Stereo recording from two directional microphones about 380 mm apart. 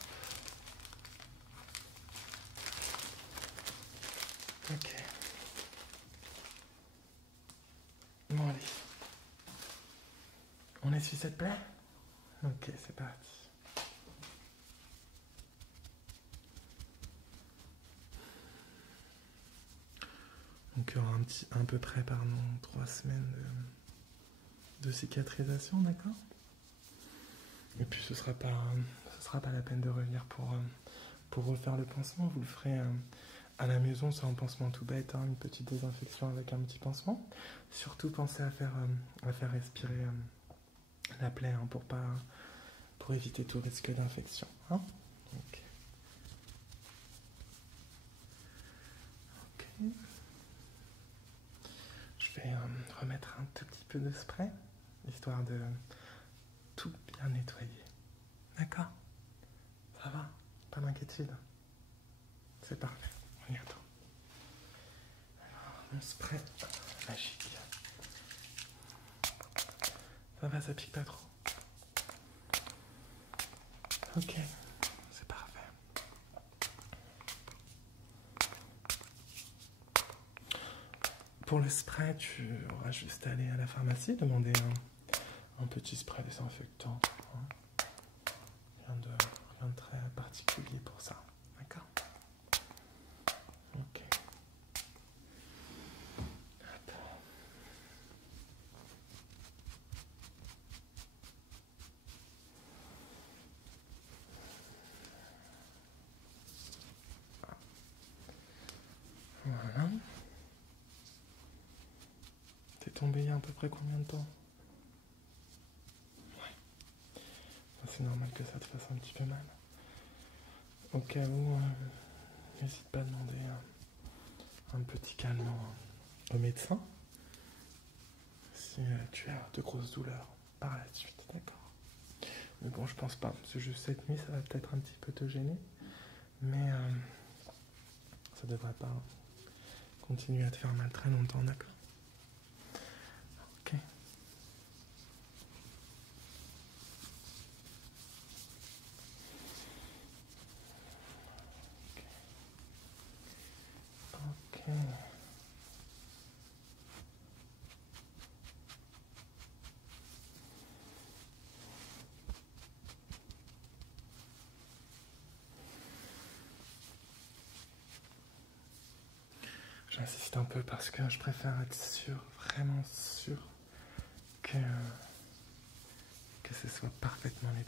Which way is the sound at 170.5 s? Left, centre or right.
Centre.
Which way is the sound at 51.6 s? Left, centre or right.
Right.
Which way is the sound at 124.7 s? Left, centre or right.
Centre.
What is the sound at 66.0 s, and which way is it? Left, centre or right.
Speech, right.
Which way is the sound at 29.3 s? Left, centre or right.
Centre.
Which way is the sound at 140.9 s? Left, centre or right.
Right.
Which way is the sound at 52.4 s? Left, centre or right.
Centre.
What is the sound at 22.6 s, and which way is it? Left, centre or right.
Whispering, right.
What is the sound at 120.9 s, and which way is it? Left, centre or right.
Speech, centre.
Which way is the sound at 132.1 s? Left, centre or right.
Right.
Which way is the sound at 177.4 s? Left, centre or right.
Left.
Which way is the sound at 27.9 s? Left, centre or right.
Right.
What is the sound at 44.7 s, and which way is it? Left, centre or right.
Dog, centre.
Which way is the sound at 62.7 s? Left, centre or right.
Centre.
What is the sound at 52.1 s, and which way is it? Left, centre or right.
Whispering, right.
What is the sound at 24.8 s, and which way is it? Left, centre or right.
Speech, right.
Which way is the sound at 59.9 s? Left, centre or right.
Centre.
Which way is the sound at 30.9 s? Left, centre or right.
Centre.